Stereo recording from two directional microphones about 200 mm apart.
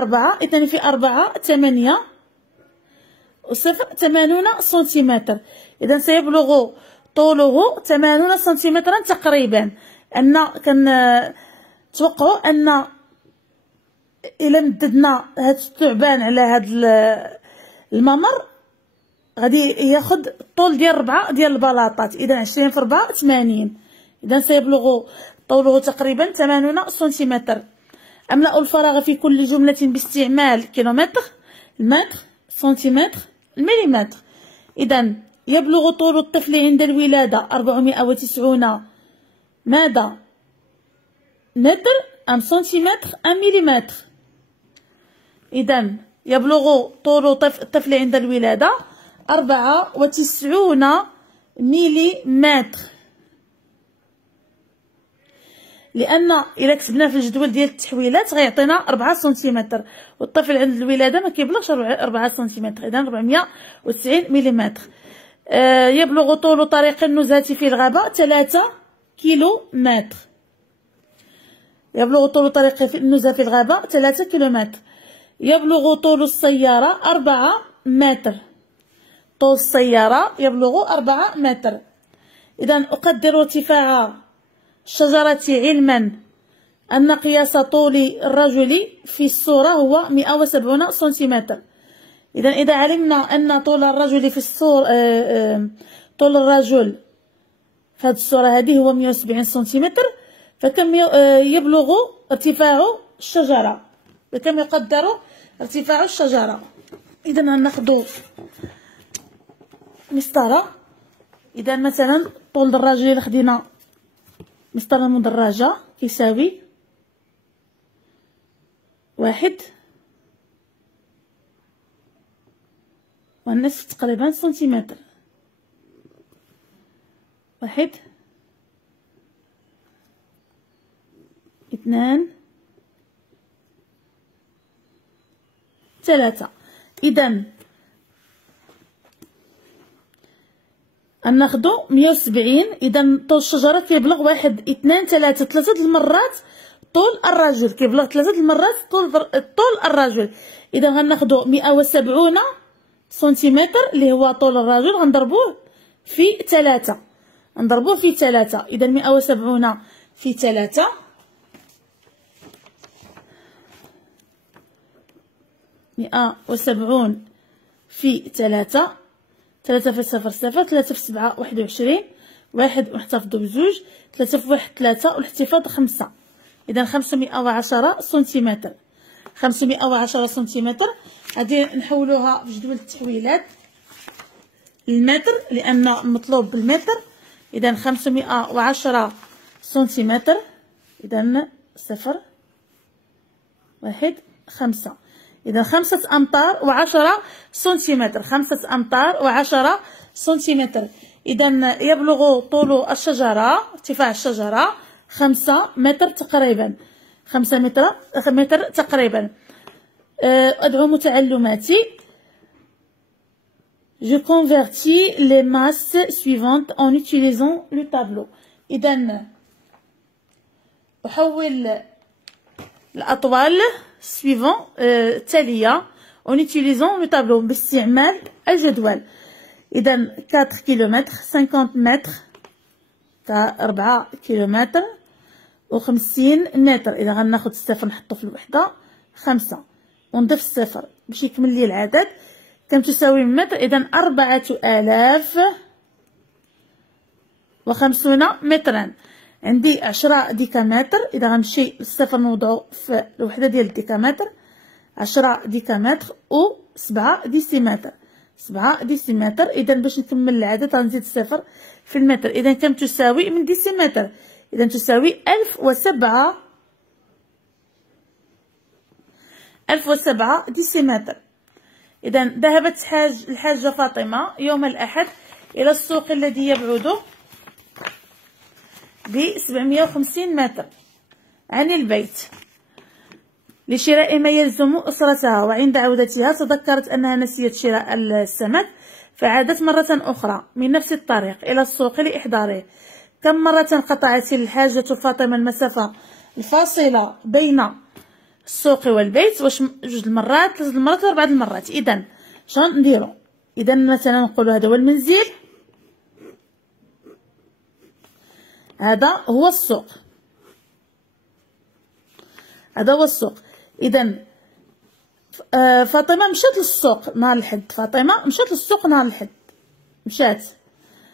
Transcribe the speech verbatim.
أربعة إذن في أربعة ثمانية وصفر ثمانون سنتيمتر. إذن سيبلغ طوله ثمانون سنتيمترا تقريبا. أن كنتوقعوا أن إلا مددنا هاد الثعبان على هاد الممر غادي ياخد الطول ديال ربعة ديال البلاطات. إذا عشرين في ربعة ثمانين. إذا سيبلغ طوله تقريبا ثمانون سنتيمتر. أملأ الفراغ في كل جملة باستعمال كيلومتر، المتر، سنتيمتر، المليمتر. إذا يبلغ طول الطفل عند الولادة أربعمائة وتسعون ماذا؟ متر أم سنتيمتر أم مليمتر؟ إذا يبلغ طول الطفل عند الولادة أربعة وتسعون مليمتر. لأن إلا كتبنا في الجدول ديال التحويلات غيعطينا أربعة سنتيمتر، والطفل عند الولادة ما كيبلغش أربعة سنتيمتر. إذا أربعمائة وتسعين مليمتر. آه يبلغ طول طريق النزهة في الغابة ثلاثة كيلو متر. يبلغ طول طريق النزهة في الغابة ثلاثة كيلومتر. يبلغ طول السيارة أربعة متر. طول السيارة يبلغ أربعة متر. إذا أقدر ارتفاع الشجرة علما أن قياس طول الرجل في الصورة هو مائة وسبعون سنتيمتر. إذا إذا علمنا أن طول الرجل في الصورة طول الرجل في هذه الصورة هذه هو مائة وسبعين سنتيمتر، فكم يبلغ ارتفاع الشجرة؟ بكم يقدر ارتفاع الشجرة؟ إذا ناخذ مسطرة. إذا مثلا طول الراجل إلا خدينا مسطرة مدرجة كيساوي واحد والنصف تقريبا سنتيمتر. واحد اثنان ثلاثة. إذا غناخدو مائة وسبعين. إذا طول الشجرة كيبلغ واحد اثنان ثلاثة ثلاثة المرات طول الرجل، كيبلغ ثلاثة المرات طول طول الرجل. إذا غناخدو مائة وسبعون سنتيمتر اللي هو طول الرجل غنضربوه في ثلاثة، غنضربوه في ثلاثة. إذا مائة وسبعون في ثلاثة مائة وسبعون في ثلاثة ثلاثة في صفر صفر، ثلاثة في سبعة واحد وعشرين، واحد ونحتفظوا بزوج، ثلاثة في واحد ثلاثة والاحتفاظ خمسة. إذا خمسمائة وعشرة سنتيمتر، خمسمائة وعشرة سنتيمتر. غادي نحولوها في جدول التحويلات للمتر لأن مطلوب بالمتر. إذا خمسمائة وعشرة سنتيمتر، إذا صفر واحد خمسة. إذا خمسة أمتار وعشرة سنتيمتر، خمسة أمتار وعشرة سنتيمتر. إذا يبلغ طول الشجرة، ارتفاع الشجرة خمسة متر تقريبا، خمسة متر متر تقريبا. أدعو تعلماتي. Je convertis les masses suivantes en utilisant le tableau. إذا أحول الأطوال suivant التالية en utilisant le tableau باستعمال الجدول. إذا أربعة كيلومتر، خمسين متر كأربعة كيلومتر وخمسين متر. إذا غناخد الصفر نحطو في الوحدة خمسة ونضيف الصفر باش يكمل لي العدد كم تساوي متر. إذا أربعة آلاف وخمسون مترا. عندي عشرة ديكامتر. إذا غنمشي للصفر نوضعو في الوحدة ديال الديكامتر، عشرة ديكامتر و سبعة ديسيمتر، سبعة ديسيمتر. إذا باش نكمل العدد غنزيد الصفر في المتر. إذا كم تساوي من ديسيمتر؟ إذا تساوي ألف وسبعة، ألف وسبعة ديسيمتر. إذا ذهبت حاج الحاجة فاطمة يوم الأحد إلى السوق الذي يبعد بسبعمائة وخمسين متر عن البيت لشراء ما يلزم أسرتها، وعند عودتها تذكرت أنها نسيت شراء السمك فعادت مرة أخرى من نفس الطريق إلى السوق لإحضاره. كم مرة قطعت الحاجة فاطمة المسافة الفاصلة بين السوق والبيت؟ واش جوج المرات، ثلاث المرات، أربعة المرات؟ إذا شنو نديرو؟ إذا مثلا نقولوا هذا هو المنزل، هذا هو السوق، هذا هو السوق. إذا فاطمة مشات للسوق نهار الحد، فاطمة مشات للسوق نهار الحد، مشات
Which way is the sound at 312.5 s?
15° left (ahead or behind).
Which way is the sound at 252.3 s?
20° left (ahead or behind).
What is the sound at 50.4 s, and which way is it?
A woman's voice, centre (ahead or behind).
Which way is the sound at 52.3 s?
5° left (ahead or behind).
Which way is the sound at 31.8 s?
20° left (ahead or behind).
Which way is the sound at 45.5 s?
10° right (ahead or behind).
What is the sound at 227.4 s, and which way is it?
A woman's voice, 15° left (ahead or behind).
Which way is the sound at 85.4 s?
10° right (ahead or behind).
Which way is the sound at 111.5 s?
5° left (ahead or behind).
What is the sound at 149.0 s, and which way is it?
A woman's voice, centre (ahead or behind).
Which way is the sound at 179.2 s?
10° right (ahead or behind).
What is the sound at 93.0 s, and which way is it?
A woman's voice, 30° right (ahead or behind).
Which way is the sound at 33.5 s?
5° right (ahead or behind).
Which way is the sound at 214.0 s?
25° left (ahead or behind).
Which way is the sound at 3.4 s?
25° left (ahead or behind).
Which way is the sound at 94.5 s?
20° left (ahead or behind).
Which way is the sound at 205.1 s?
20° left (ahead or behind).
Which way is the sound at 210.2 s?
25° left (ahead or behind).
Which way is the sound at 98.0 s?
25° left (ahead or behind).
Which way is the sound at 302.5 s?
25° left (ahead or behind).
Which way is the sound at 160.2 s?
25° right (ahead or behind).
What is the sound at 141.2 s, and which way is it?
A woman's voice, 20° left (ahead or behind).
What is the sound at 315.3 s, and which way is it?
Speech, 20° left (ahead or behind).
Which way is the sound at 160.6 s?
35° right (ahead or behind).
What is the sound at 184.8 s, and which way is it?
Speech, 55° right (ahead or behind).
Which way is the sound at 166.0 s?
20° left (ahead or behind).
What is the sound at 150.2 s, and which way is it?
A woman's voice, 15° left (ahead or behind).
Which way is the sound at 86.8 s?
20° left (ahead or behind).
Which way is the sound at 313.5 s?
15° left (ahead or behind).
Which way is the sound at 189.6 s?
20° left (ahead or behind).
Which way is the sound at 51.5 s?
25° right (ahead or behind).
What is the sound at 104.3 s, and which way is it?
Speech, 10° right (ahead or behind).